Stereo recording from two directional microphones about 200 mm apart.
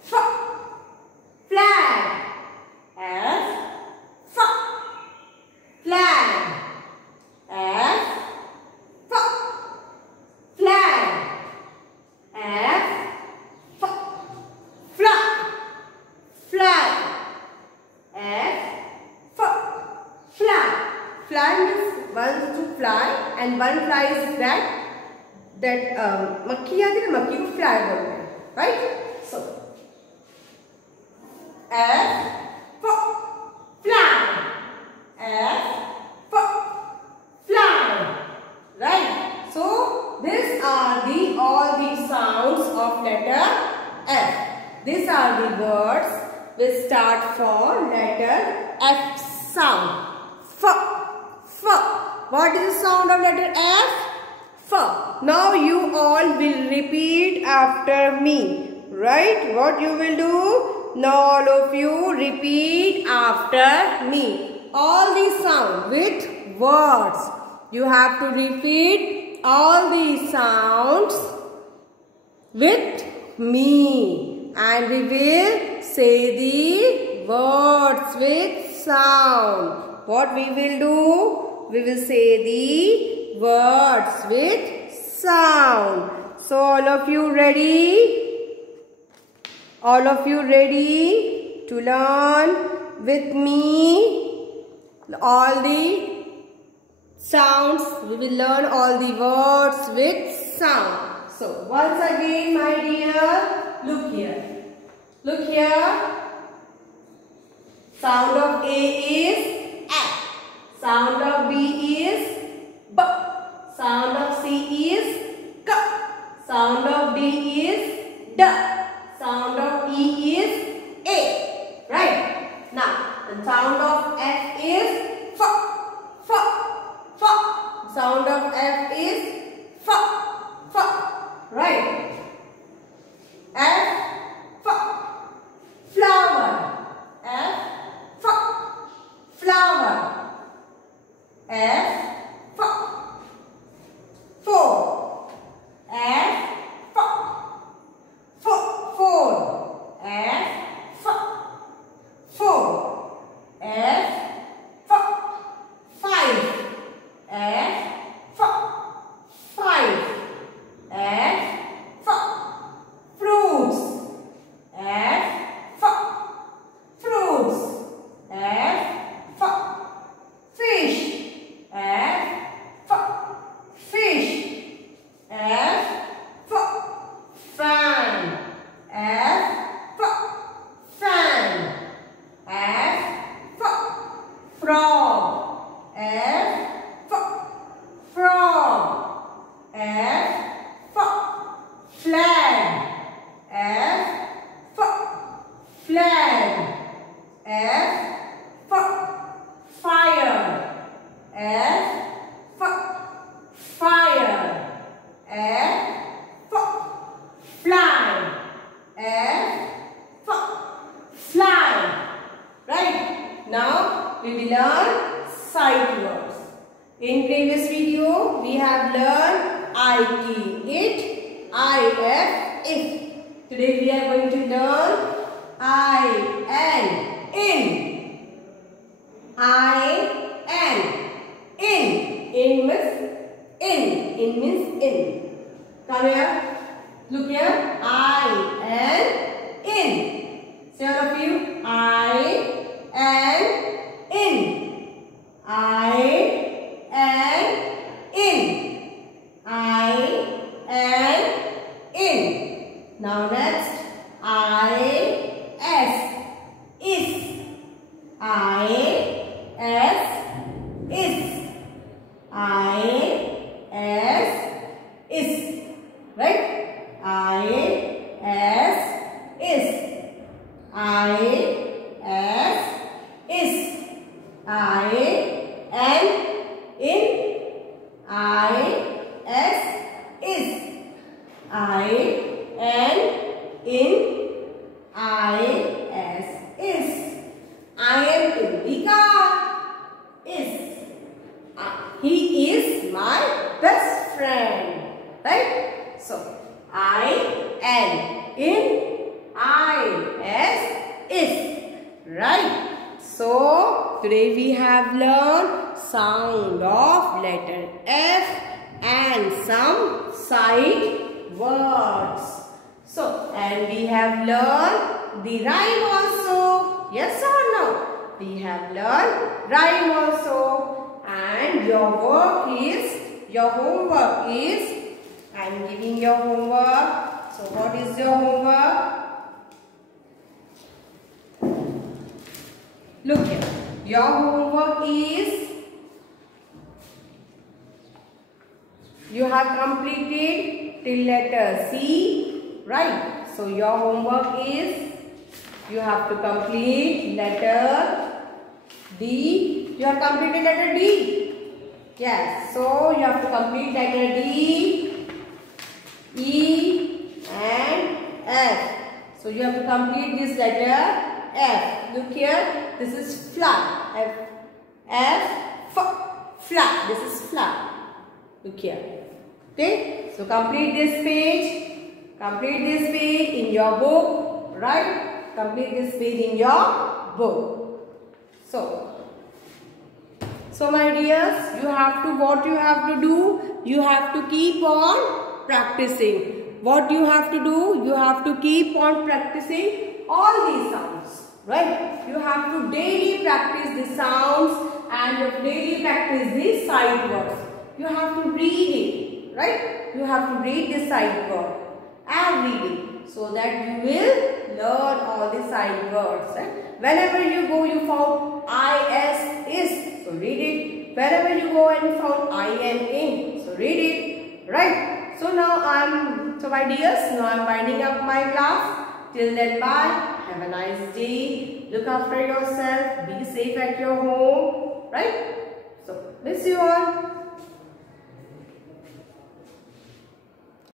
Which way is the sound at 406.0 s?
10° left (ahead or behind).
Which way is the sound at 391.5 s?
Centre (ahead or behind).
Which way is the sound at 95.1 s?
15° right (ahead or behind).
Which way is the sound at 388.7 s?
55° right (ahead or behind).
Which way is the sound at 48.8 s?
25° right (ahead or behind).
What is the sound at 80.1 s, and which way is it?
A man's voice, 30° right (ahead or behind).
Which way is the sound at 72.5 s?
20° right (ahead or behind).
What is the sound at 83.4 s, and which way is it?
Speech, 30° right (ahead or behind).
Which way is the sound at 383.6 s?
30° right (ahead or behind).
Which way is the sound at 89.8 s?
5° right (ahead or behind).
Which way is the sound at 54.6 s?
10° right (ahead or behind).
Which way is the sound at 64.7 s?
30° right (ahead or behind).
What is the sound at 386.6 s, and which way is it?
A woman's voice, 30° right (ahead or behind).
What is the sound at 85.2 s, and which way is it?
Mantra, 15° right (ahead or behind).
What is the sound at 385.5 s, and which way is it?
A woman's voice, 40° right (ahead or behind).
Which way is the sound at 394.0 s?
10° left (ahead or behind).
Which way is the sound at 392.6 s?
20° left (ahead or behind).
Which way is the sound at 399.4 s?
15° left (ahead or behind).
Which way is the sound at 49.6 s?
10° right (ahead or behind).